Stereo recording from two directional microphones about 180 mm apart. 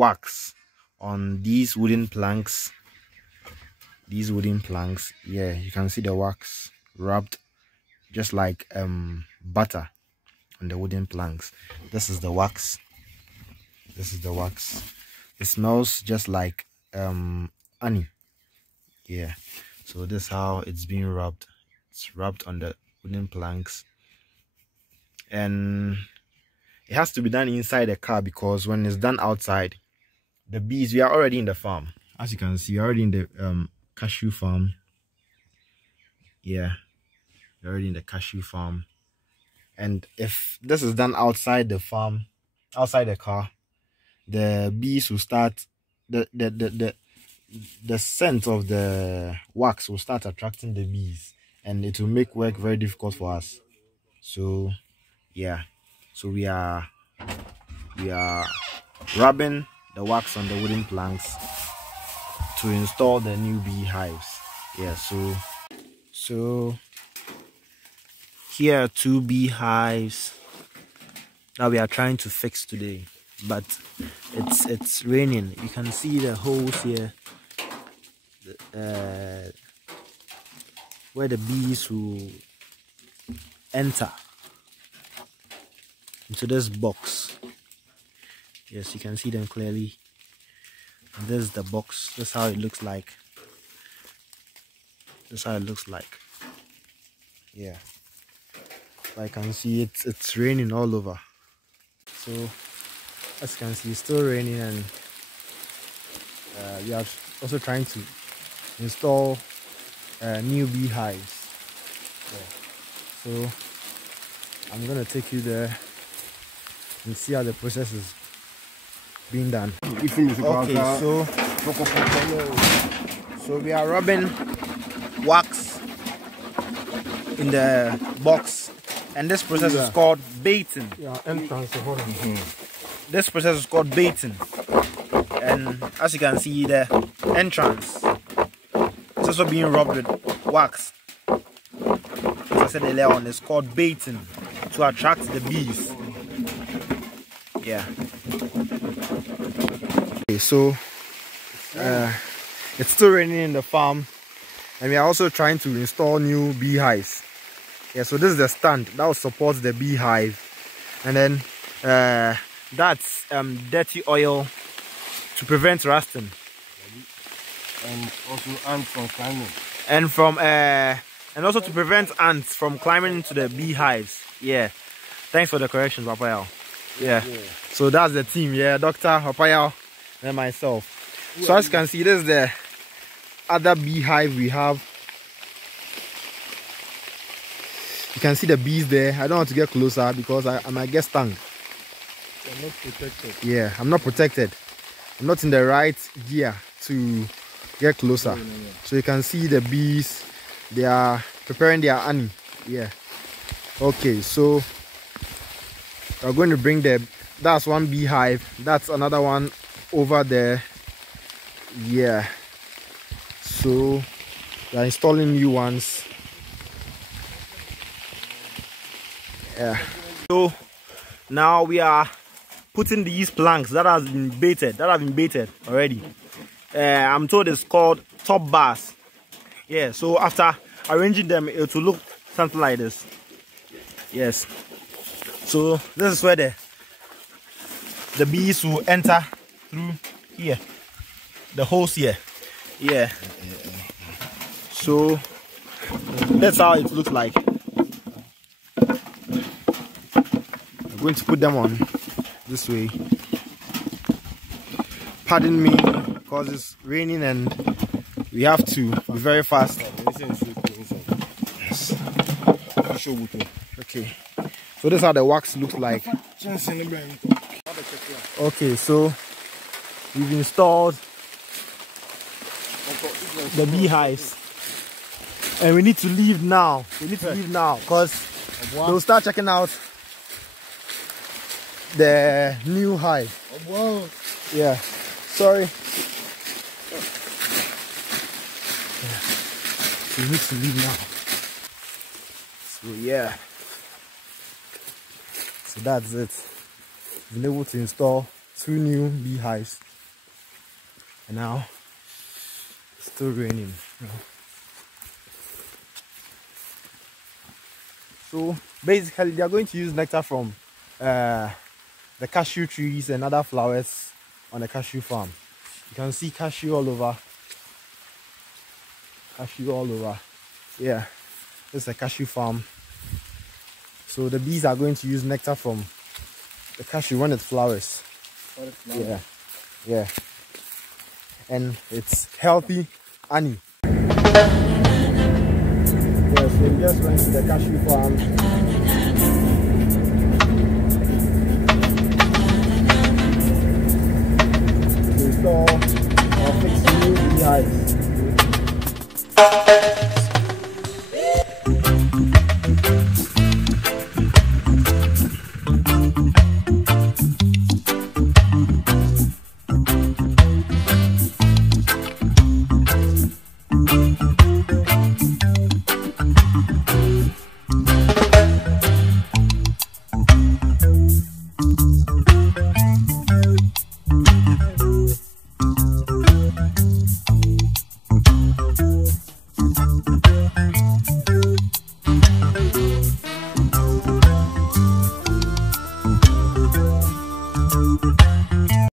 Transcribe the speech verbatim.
wax on these wooden planks. These wooden planks, yeah, you can see the wax rubbed just like um butter on the wooden planks. This is the wax. This is the wax. It smells just like um honey. Yeah, so this is how it's being rubbed. It's rubbed on the wooden planks, and it has to be done inside the car, because when it's done outside, the bees, we are already in the farm. As you can see, we're already in the um cashew farm. Yeah, we're already in the cashew farm. And if this is done outside the farm, outside the car, the bees will start, the the the the, the scent of the wax will start attracting the bees, and it will make work very difficult for us. So yeah, so we are we are rubbing the wax on the wooden planks to install the new bee hives. Yeah, so so here are two beehives that we are trying to fix today, but it's it's raining. You can see the holes here, uh, where the bees will enter into this box. Yes, you can see them clearly. And this is the box. This is how it looks like. This is how it looks like. Yeah. I can see it's it's raining all over. So as you can see, it's still raining, and uh, we are also trying to install uh, new beehives. Yeah. So I'm gonna take you there and see how the process is being done. Okay, so so we are rubbing wax in the box, and this process yeah. is called baiting. Yeah, entrance. Mm-hmm. This process is called baiting, and as you can see, the entrance is also being rubbed with wax. As I said earlier on, it's called baiting, to attract the bees. Yeah. Okay, so uh, it's still raining in the farm, and we are also trying to install new beehives. Yeah, so this is the stand that will support the beehive, and then uh, that's um, dirty oil to prevent rusting, and also ants from climbing, and from uh, and also to prevent ants from climbing into the beehives. Yeah, thanks for the correction, Papayao. Yeah. yeah, so that's the team. Yeah, Doctor Papayao and myself. Yeah. So as you can see, this is the other beehive we have. You can see the bees there. I don't want to get closer because I, I might get stung. You're not protected. Yeah, I'm not protected. I'm not in the right gear to get closer. Yeah, yeah, yeah. So you can see the bees. They are preparing their honey. Yeah. Okay, so we're going to bring the, that's one beehive. That's another one over there. Yeah. so we are installing new ones. Yeah, so now we are putting these planks that has been baited that have been baited already. uh, I'm told it's called top bars. Yeah, so after arranging them, it will look something like this. Yes, so this is where the the bees will enter through here, the holes here. Yeah, so that's how it looks like. I'm going to put them on this way. Pardon me because it's raining and we have to be very fast. Yes. Okay, so this is how the wax looks like. Okay, so we've installed the beehives and we need to leave now. We need to leave now because they'll start checking out the new hive. Yeah, sorry. Yeah. We need to leave now. So yeah, so that's it. We've been able to install two new beehives, and now it's still raining. You know. So basically, they are going to use nectar from uh, the cashew trees and other flowers on the cashew farm. You can see cashew all over. Cashew all over. Yeah, this is a cashew farm. So the bees are going to use nectar from the cashew when it flowers. Yeah, yeah, and it's healthy honey. Yeah, so we just went to the cashew farm. We saw our fixed new beehives.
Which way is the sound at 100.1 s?
5° left (ahead or behind).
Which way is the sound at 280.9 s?
85° right.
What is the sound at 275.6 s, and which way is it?
Speech, 45° left (ahead or behind).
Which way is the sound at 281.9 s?
15° left (ahead or behind).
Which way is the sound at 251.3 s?
20° left (ahead or behind).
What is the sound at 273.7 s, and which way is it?
Speech, 35° left (ahead or behind).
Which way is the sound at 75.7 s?
15° right (ahead or behind).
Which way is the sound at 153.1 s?
5° right (ahead or behind).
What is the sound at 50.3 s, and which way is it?
Speech, 5° right (ahead or behind).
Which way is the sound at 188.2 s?
Centre (ahead or behind).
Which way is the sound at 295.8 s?
10° left (ahead or behind).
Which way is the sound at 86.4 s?
5° right (ahead or behind).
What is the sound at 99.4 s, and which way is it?
Speech, 25° left (ahead or behind).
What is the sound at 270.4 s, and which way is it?
Speech, 10° left (ahead or behind).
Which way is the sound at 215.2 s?
10° left (ahead or behind).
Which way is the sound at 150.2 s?
10° left (ahead or behind).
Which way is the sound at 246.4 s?
35° left (ahead or behind).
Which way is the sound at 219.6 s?
5° left (ahead or behind).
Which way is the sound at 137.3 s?
Centre (ahead or behind).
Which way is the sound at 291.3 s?
65° right (ahead or behind).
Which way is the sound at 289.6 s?
70° right (ahead or behind).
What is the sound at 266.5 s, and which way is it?
Speech, 70° left (ahead or behind).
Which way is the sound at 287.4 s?
65° right (ahead or behind).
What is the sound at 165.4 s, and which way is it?
Speech, 10° left (ahead or behind).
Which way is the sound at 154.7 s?
10° left (ahead or behind).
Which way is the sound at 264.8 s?
10° left (ahead or behind).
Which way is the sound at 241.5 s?
Centre (ahead or behind).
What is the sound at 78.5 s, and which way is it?
Speech, 25° right (ahead or behind).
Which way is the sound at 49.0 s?
10° left (ahead or behind).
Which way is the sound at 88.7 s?
5° right (ahead or behind).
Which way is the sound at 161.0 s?
15° left (ahead or behind).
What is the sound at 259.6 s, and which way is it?
Speech, centre (ahead or behind).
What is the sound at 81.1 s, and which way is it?
Speech, 20° right (ahead or behind).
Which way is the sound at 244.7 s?
5° left (ahead or behind).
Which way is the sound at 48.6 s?
10° right (ahead or behind).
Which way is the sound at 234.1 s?
10° left (ahead or behind).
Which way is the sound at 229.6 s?
5° left (ahead or behind).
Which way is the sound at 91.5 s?
20° right (ahead or behind).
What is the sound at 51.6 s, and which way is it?
Speech, 5° left (ahead or behind).